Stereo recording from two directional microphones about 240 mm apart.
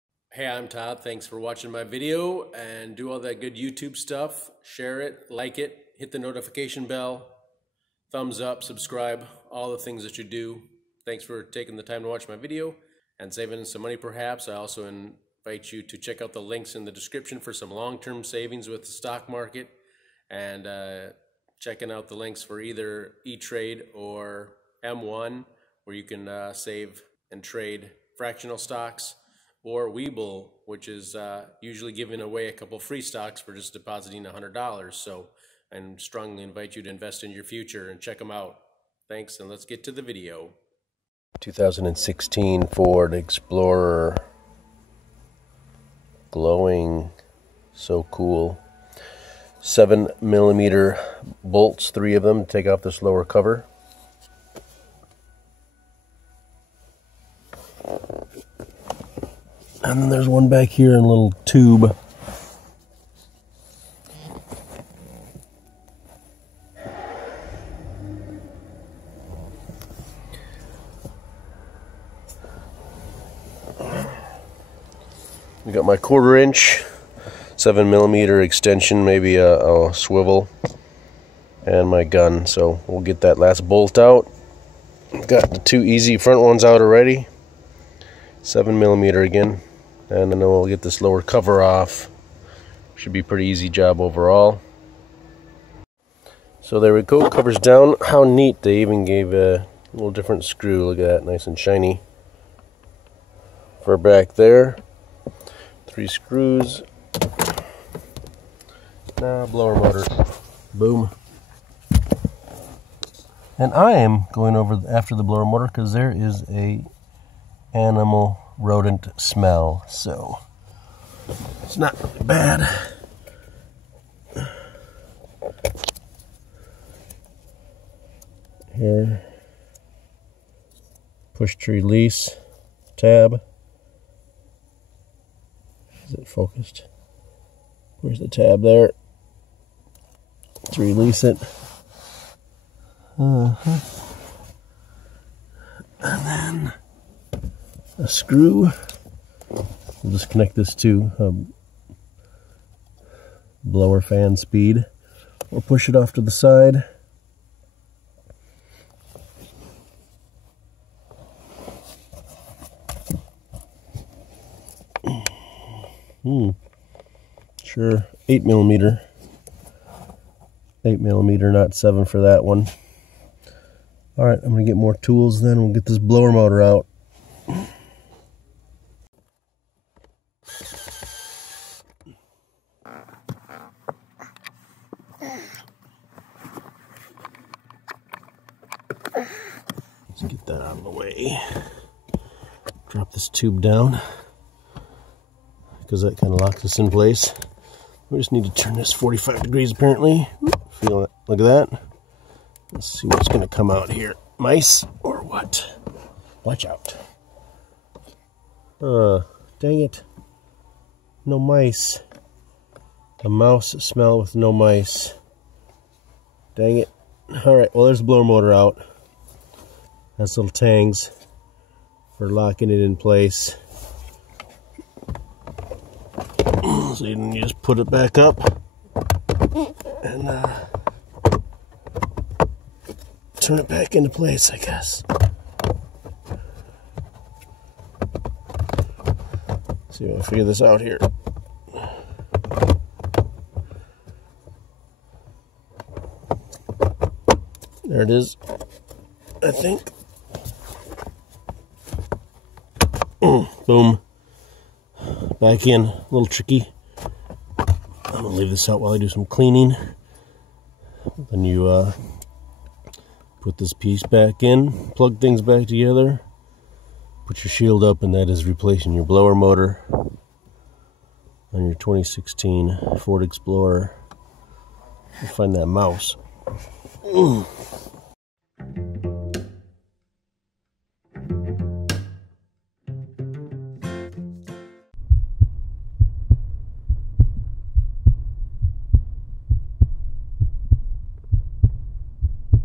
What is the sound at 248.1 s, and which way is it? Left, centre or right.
Speech, right.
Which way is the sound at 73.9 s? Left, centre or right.
Right.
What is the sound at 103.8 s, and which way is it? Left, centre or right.
Speech, centre.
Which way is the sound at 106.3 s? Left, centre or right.
Centre.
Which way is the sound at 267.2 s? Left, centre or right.
Centre.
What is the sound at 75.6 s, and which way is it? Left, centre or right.
Speech, centre.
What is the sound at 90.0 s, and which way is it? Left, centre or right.
Speech, centre.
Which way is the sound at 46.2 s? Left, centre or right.
Centre.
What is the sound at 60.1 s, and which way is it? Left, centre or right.
Speech, centre.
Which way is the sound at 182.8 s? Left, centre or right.
Centre.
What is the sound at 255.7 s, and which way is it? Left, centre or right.
Speech, right.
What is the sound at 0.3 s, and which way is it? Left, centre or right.
Speech, centre.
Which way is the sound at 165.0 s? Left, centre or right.
Centre.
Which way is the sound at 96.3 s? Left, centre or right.
Centre.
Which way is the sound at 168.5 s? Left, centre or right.
Left.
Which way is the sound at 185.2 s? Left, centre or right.
Centre.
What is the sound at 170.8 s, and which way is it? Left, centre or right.
Speech, centre.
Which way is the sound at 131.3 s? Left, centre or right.
Centre.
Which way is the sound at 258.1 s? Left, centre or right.
Right.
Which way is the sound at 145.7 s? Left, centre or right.
Centre.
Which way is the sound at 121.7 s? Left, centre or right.
Centre.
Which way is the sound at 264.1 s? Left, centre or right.
Right.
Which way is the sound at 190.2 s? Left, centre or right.
Right.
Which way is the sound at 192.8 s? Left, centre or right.
Right.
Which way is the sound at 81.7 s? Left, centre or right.
Centre.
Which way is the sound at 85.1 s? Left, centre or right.
Centre.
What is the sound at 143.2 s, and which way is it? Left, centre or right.
Speech, right.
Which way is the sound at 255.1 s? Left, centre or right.
Right.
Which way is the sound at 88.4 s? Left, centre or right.
Centre.